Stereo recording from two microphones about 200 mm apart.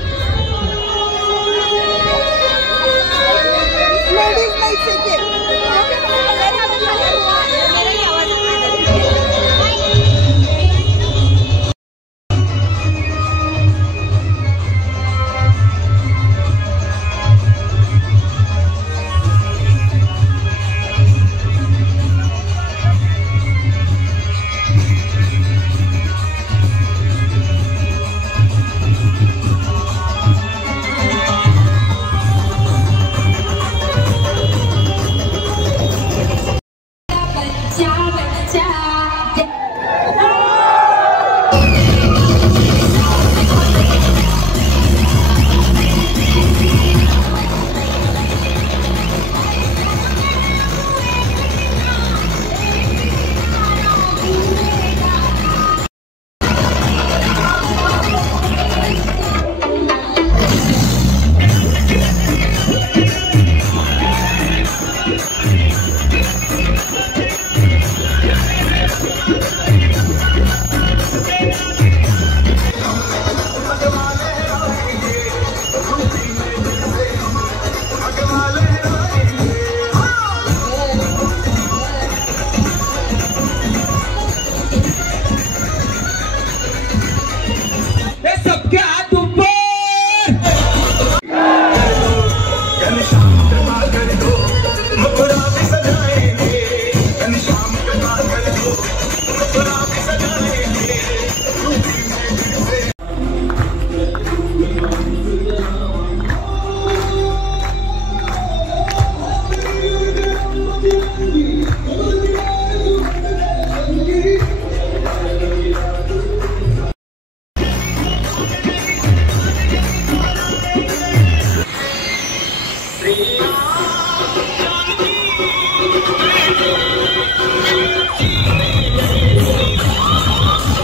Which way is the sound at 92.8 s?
10° left (ahead or behind).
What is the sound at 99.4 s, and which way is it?
Music, 5° left (ahead or behind).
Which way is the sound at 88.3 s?
35° left (ahead or behind).